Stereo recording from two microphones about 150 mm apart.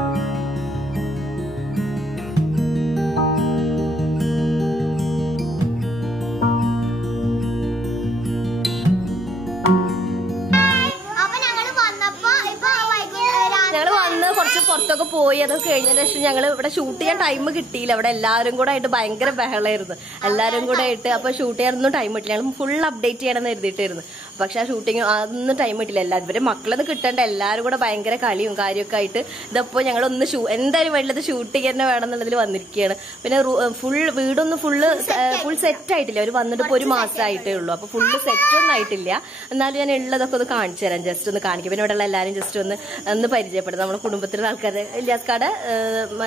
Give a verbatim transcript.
പുറത്തൊക്കെ പോയി അതൊക്കെ കഴിഞ്ഞതിന് ശേഷം ഞങ്ങൾ ഇവിടെ ഷൂട്ട് ചെയ്യാൻ ടൈം കിട്ടിയില്ല. ഇവിടെ എല്ലാവരും കൂടെ ആയിട്ട് ഭയങ്കര ബഹളമായിരുന്നു. എല്ലാവരും കൂടെ ആയിട്ട് അപ്പൊ ഷൂട്ട് ചെയ്യാനൊന്നും ടൈം കിട്ടില്ല. ഞങ്ങൾ ഫുൾ അപ്ഡേറ്റ് ചെയ്യണമെന്ന് എഴുതിയിട്ടായിരുന്നു. പക്ഷെ ആ ഷൂട്ടിങ് അതൊന്നും ടൈം കിട്ടില്ല. എല്ലാവരും ഇവരെ മക്കളൊന്നും കിട്ടേണ്ട എല്ലാവരും കൂടെ ഭയങ്കര കളിയും കാര്യമൊക്കെ ആയിട്ട് ഇതപ്പോൾ ഞങ്ങളൊന്ന് ഷൂ എന്തായാലും വേണ്ടത് ഷൂട്ട് ചെയ്യാൻ വേണം എന്നുള്ളതിൽ വന്നിരിക്കുകയാണ്. പിന്നെ ഫുൾ വീടൊന്നും ഫുള്ള് ഫുൾ സെറ്റ് ആയിട്ടില്ല. അവർ വന്നിട്ട് ഇപ്പോൾ ഒരു മാസമായിട്ടേ ഉള്ളൂ. അപ്പൊ ഫുള്ള് സെറ്റ് ഒന്നും ആയിട്ടില്ല. എന്നാലും ഞാൻ ഉള്ളതൊക്കെ ഒന്ന് കാണിച്ചു തരാം, ജസ്റ്റ് ഒന്ന് കാണിക്കും. പിന്നെ ഇവിടെയുള്ള എല്ലാവരും ജസ്റ്റ് ഒന്ന് ഒന്ന് പരിചയപ്പെടും. നമ്മുടെ കുടുംബത്തിലുള്ള ആൾക്കാരെ ഇല്യാസ്കാടെ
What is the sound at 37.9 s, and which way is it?
A child's voice, 15° left (ahead or behind).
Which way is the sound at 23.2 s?
5° right (ahead or behind).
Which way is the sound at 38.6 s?
5° right (ahead or behind).